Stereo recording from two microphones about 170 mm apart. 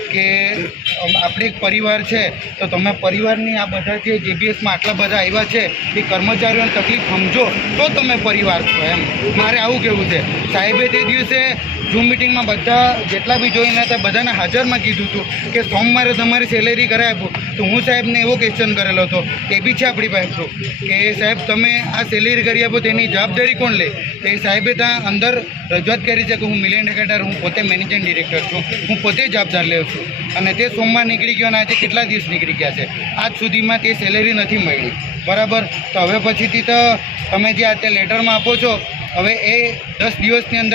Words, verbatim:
કે આપણે એક પરિવાર છે તો તમે પરિવારની આ બધા જે જેબીએસમાં આટલા બધા આવ્યા છે એ કર્મચારીઓની તકલીફ સમજો તો તમે પરિવાર છો એમ મારે આવું કહેવું છે. સાહેબે તે દિવસે ઝૂમ મિટિંગમાં બધા જેટલા બી જોઈને હતા બધાને હાજરમાં કીધું હતું કે સોમવારે તમારી સેલેરી કરાવી આપો. તો હું સાહેબને એવો ક્વેશ્ચન કરેલો હતો એ બી છે આપણી પાસે પ્રૂફ કે સાહેબ તમે આ સેલેરી કરી આપો તેની જવાબદારી કોણ લે. તો એ સાહેબે ત્યાં અંદર રજૂઆત કરી છે કે હું મિલિયન ટેકેટર હું પોતે મેનેજિંગ ડિરેક્ટર છું, હું પોતે જવાબદાર લેઉં છું. અને તે સોમવાર નીકળી ગયો અને આજે કેટલા દિવસ નીકળી ગયા છે આજ સુધીમાં તે સેલેરી નથી મળી બરાબર. તો હવે પછીથી તો તમે જે અત્યારે લેટરમાં આપો છો હવે એ દસ દિવસની અંદર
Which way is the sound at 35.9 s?
5° right (ahead or behind).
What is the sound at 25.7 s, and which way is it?
A man's voice, 35° right (ahead or behind).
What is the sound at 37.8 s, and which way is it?
A man's voice, 30° right (ahead or behind).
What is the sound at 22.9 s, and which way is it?
A man's voice, 30° right (ahead or behind).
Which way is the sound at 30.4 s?
30° right (ahead or behind).